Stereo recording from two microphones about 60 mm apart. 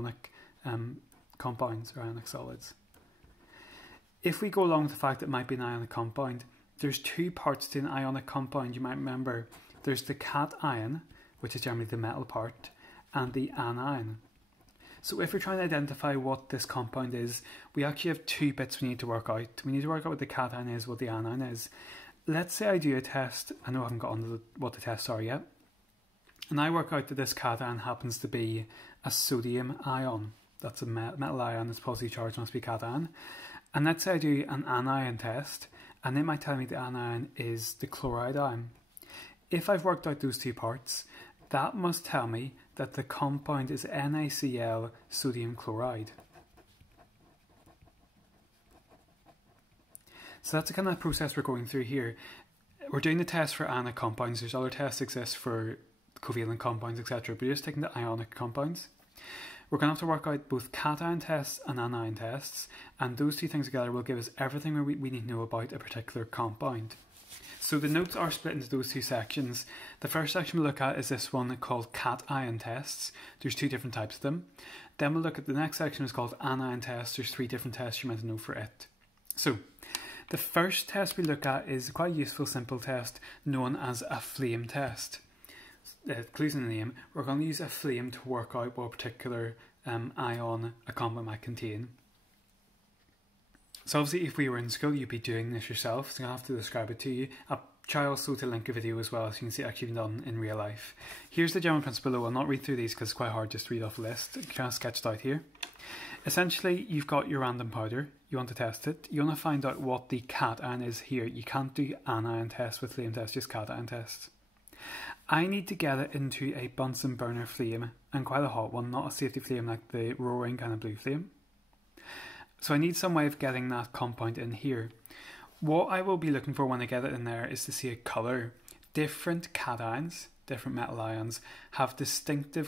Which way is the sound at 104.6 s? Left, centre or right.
Left.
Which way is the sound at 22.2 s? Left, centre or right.
Left.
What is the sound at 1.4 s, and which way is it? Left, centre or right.
Speech, left.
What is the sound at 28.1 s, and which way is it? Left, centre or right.
Speech, left.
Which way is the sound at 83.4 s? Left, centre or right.
Centre.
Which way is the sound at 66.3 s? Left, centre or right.
Left.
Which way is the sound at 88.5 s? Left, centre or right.
Left.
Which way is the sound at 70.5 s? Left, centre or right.
Centre.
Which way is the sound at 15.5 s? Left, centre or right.
Left.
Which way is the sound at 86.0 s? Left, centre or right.
Left.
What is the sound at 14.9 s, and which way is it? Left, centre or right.
Speech, left.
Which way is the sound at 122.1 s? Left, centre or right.
Centre.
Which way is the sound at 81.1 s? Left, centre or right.
Left.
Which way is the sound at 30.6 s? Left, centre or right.
Left.